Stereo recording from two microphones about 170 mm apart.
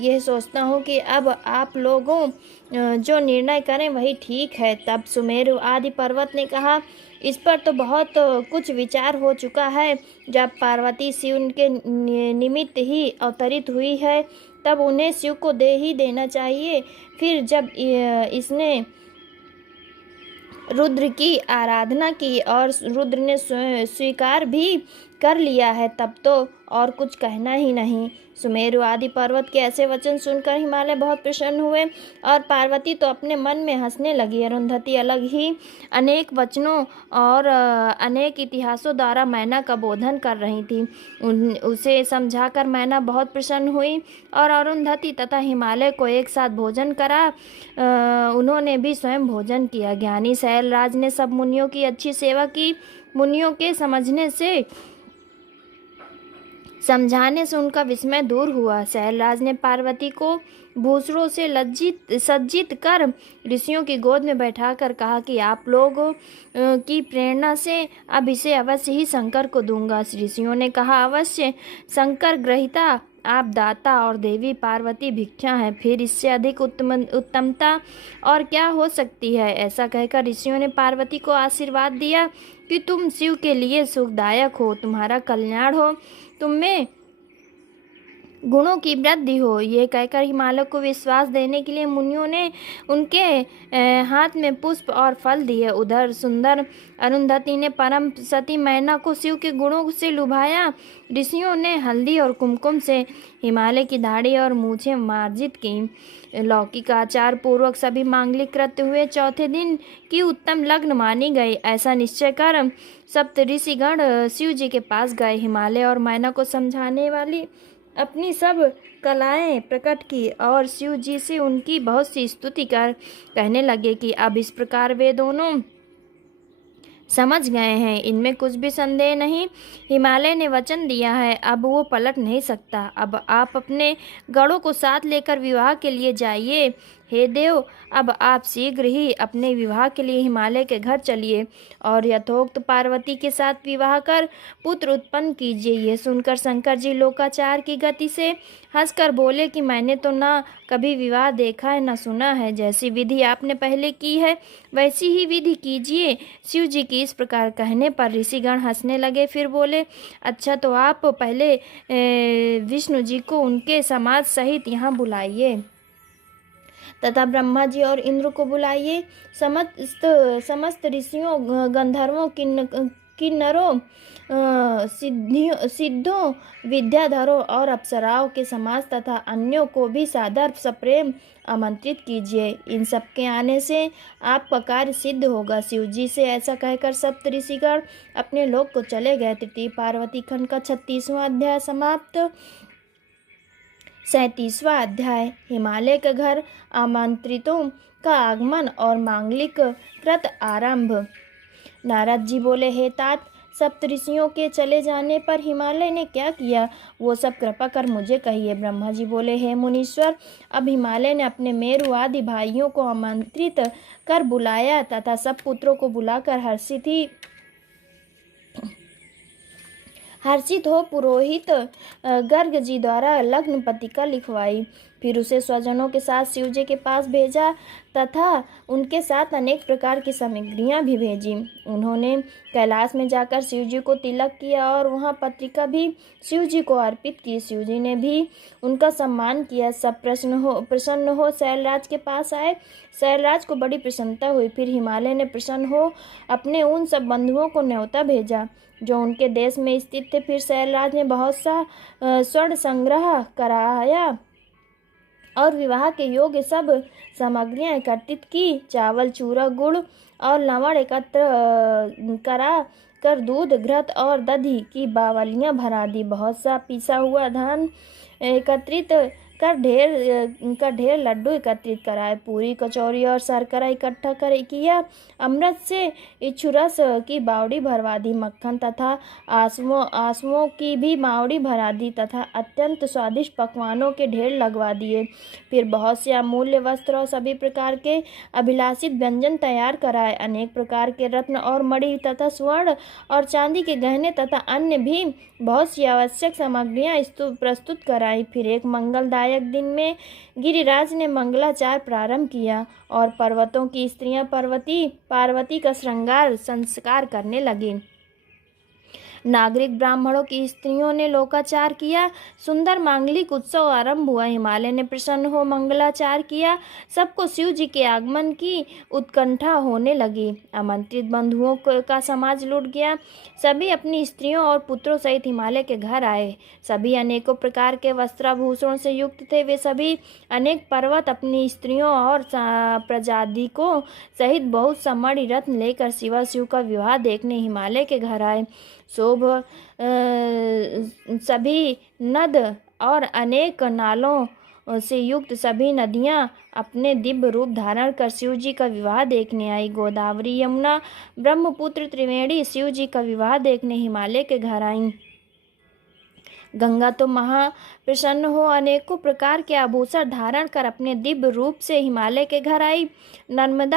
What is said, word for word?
यह सोचता हूँ कि अब आप लोगों जो निर्णय करें वही ठीक है। तब सुमेरु आदि पर्वत ने कहा, इस पर तो बहुत कुछ विचार हो चुका है। जब पार्वती शिव के निमित्त ही अवतरित हुई है तब उन्हें शिव को दे ही देना चाहिए। फिर जब इसने रुद्र की आराधना की और रुद्र ने स्वीकार भी कर लिया है तब तो और कुछ कहना ही नहीं। सुमेरु आदि पर्वत के ऐसे वचन सुनकर हिमालय बहुत प्रसन्न हुए और पार्वती तो अपने मन में हंसने लगी। अरुंधति अलग ही अनेक वचनों और अनेक इतिहासों द्वारा मैना का बोधन कर रही थी। उसे समझाकर मैना बहुत प्रसन्न हुई और अरुंधति तथा हिमालय को एक साथ भोजन करा। उन्होंने भी स्वयं भोजन किया। ज्ञानी शैलराज ने सब मुनियों की अच्छी सेवा की। मुनियों के समझने से समझाने से उनका विस्मय दूर हुआ। शैलराज ने पार्वती को भूषणों से लज्जित सज्जित कर ऋषियों की गोद में बैठाकर कहा कि आप लोगों की प्रेरणा से अब इसे अवश्य ही शंकर को दूंगा। ऋषियों ने कहा, अवश्य शंकर ग्रहिता आप दाता और देवी पार्वती भिक्षा हैं, फिर इससे अधिक उत्तम उत्तमता और क्या हो सकती है। ऐसा कहकर ऋषियों ने पार्वती को आशीर्वाद दिया कि तुम शिव के लिए सुखदायक हो, तुम्हारा कल्याण हो, तुम में गुणों की वृद्धि हो। ये कहकर हिमालय को विश्वास देने के लिए मुनियों ने उनके हाथ में पुष्प और फल दिए। उधर सुंदर अरुंधति ने परम सती मैना को शिव के गुणों से लुभाया। ऋषियों ने हल्दी और कुमकुम से हिमालय की दाढ़ी और मूछें मार्जित की। लौकिक आचार पूर्वक सभी मांगलिक कृत्य हुए। चौथे दिन की उत्तम लग्न मानी गई। ऐसा निश्चय कर सप्त ऋषिगण शिव जी के पास गए। हिमालय और मैना को समझाने वाली अपनी सब कलाएं प्रकट की और शिव जी से उनकी बहुत सी स्तुति कर कहने लगे कि अब इस प्रकार वे दोनों समझ गए हैं, इनमें कुछ भी संदेह नहीं। हिमालय ने वचन दिया है, अब वो पलट नहीं सकता। अब आप अपने गणों को साथ लेकर विवाह के लिए जाइए। हे देव, अब आप शीघ्र ही अपने विवाह के लिए हिमालय के घर चलिए और यथोक्त पार्वती के साथ विवाह कर पुत्र उत्पन्न कीजिए। ये सुनकर शंकर जी लोकाचार की गति से हंसकर बोले कि मैंने तो ना कभी विवाह देखा है न सुना है। जैसी विधि आपने पहले की है वैसी ही विधि कीजिए। शिव जी की इस प्रकार कहने पर ऋषिगण हंसने लगे। फिर बोले, अच्छा तो आप पहले विष्णु जी को उनके समाज सहित यहाँ बुलाइए तथा ब्रह्मा जी और इंद्र को बुलाइए। समस्त समस्त ऋषियों, गंधर्वों, किन्नरों, सिद्धियों सिद्धों, विद्याधरों और अप्सराओं के समाज तथा अन्यों को भी सादर सप्रेम आमंत्रित कीजिए। इन सब के आने से आपका कार्य सिद्ध होगा। शिव जी से ऐसा कहकर सप्त ऋषिगण अपने लोक को चले गए। तृतीय पार्वती खंड का छत्तीसवां अध्याय समाप्त। सैंतीसवां अध्याय हिमालय के घर आमंत्रितों का आगमन और मांगलिक कृत आरंभ। नारद जी बोले, हे तात, सप्तऋषियों के चले जाने पर हिमालय ने क्या किया, वो सब कृपा कर मुझे कहिए। ब्रह्मा जी बोले, हे मुनीश्वर, अब हिमालय ने अपने मेरु आदि भाइयों को आमंत्रित कर बुलाया तथा सब पुत्रों को बुलाकर हर्षित ही हर्षित हो पुरोहित गर्ग जी द्वारा लग्न पत्रिका लिखवाई। फिर उसे स्वजनों के साथ शिव जी के पास भेजा तथा उनके साथ अनेक प्रकार की सामग्रियां भी भेजी। उन्होंने कैलाश में जाकर शिव जी को तिलक किया और वहां पत्रिका भी शिव जी को अर्पित की। शिव जी ने भी उनका सम्मान किया। सब प्रसन्न हो प्रसन्न हो शैलराज के पास आए। शैलराज को बड़ी प्रसन्नता हुई। फिर हिमालय ने प्रसन्न हो अपने उन सब बंधुओं को न्योता भेजा जो उनके देश में स्थित थे। फिर शैलराज ने बहुत सा स्वर्ण संग्रह कराया और विवाह के योग्य सब सामग्रियां एकत्रित की। चावल, चूरा, गुड़ और लवण एकत्र करा कर दूध, घृत और दधी की बावलियां भरा दी। बहुत सा पिसा हुआ धान एकत्रित कर ढेर का ढेर लड्डू एकत्रित कराए। पूरी, कचौरी और शर्करा इकट्ठा कर किया। अमृत से इच्छुरस की बावड़ी भरवा दी। मक्खन तथा आसवों आसवों की भी बावड़ी भरा दी तथा अत्यंत स्वादिष्ट पकवानों के ढेर लगवा दिए। फिर बहुत से अमूल्य वस्त्र और सभी प्रकार के अभिलाषित व्यंजन तैयार कराए। अनेक प्रकार के रत्न और मणि तथा स्वर्ण और चांदी के गहने तथा अन्य भी बहुत सी आवश्यक सामग्रियां प्रस्तुत कराई। फिर एक मंगलदायक दिन में गिरिराज ने मंगलाचार प्रारंभ किया और पर्वतों की स्त्रियां पार्वती पार्वती का श्रृंगार संस्कार करने लगी। नागरिक ब्राह्मणों की स्त्रियों ने लोकाचार किया। सुंदर मांगलिक उत्सव आरंभ हुआ। हिमालय ने प्रसन्न हो मंगलाचार किया। सबको शिव जी के आगमन की उत्कंठा होने लगी। आमंत्रित बंधुओं का समाज लूट गया। सभी अपनी स्त्रियों और पुत्रों सहित हिमालय के घर आए। सभी अनेकों प्रकार के वस्त्राभूषणों से युक्त थे। वे सभी अनेक पर्वत अपनी स्त्रियों और प्रजादिकों सहित बहुत सा मणि रत्न लेकर शिवा शिव का विवाह देखने हिमालय के घर आए। शोभ सभी नद और अनेक नालों से युक्त सभी नदियां अपने दिव्य रूप धारण कर शिव जी का विवाह देखने आई। गोदावरी, यमुना, ब्रह्मपुत्र, त्रिवेणी शिव जी का विवाह देखने हिमालय के घर आईं। गंगा तो महा प्रसन्न हो अनेकों प्रकार के आभूषण धारण कर अपने दिव्य रूप से हिमालय के घर आई। नर्मदा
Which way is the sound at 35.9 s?
70° right (ahead or behind).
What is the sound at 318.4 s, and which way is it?
Speech, 40° right (ahead or behind).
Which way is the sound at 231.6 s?
25° right (ahead or behind).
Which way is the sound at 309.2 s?
45° right (ahead or behind).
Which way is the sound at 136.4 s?
65° right (ahead or behind).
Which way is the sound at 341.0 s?
40° right (ahead or behind).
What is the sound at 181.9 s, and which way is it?
A woman's voice, 40° right (ahead or behind).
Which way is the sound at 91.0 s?
55° right (ahead or behind).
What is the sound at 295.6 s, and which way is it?
Speech, 35° right (ahead or behind).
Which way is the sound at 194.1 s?
40° right (ahead or behind).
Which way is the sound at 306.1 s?
45° right (ahead or behind).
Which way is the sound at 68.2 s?
55° right (ahead or behind).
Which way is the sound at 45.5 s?
55° right (ahead or behind).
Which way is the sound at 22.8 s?
35° right (ahead or behind).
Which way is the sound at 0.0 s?
40° right (ahead or behind).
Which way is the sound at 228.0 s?
35° right (ahead or behind).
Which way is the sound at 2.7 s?
45° right (ahead or behind).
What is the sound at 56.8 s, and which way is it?
A woman's voice, 55° right (ahead or behind).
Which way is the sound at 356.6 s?
40° right (ahead or behind).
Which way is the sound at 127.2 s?
60° right (ahead or behind).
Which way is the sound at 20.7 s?
35° right (ahead or behind).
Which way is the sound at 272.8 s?
30° right (ahead or behind).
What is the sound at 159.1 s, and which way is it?
Speech, 50° right (ahead or behind).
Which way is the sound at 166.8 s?
40° right (ahead or behind).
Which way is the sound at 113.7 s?
60° right (ahead or behind).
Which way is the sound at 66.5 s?
55° right (ahead or behind).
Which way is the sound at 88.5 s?
50° right (ahead or behind).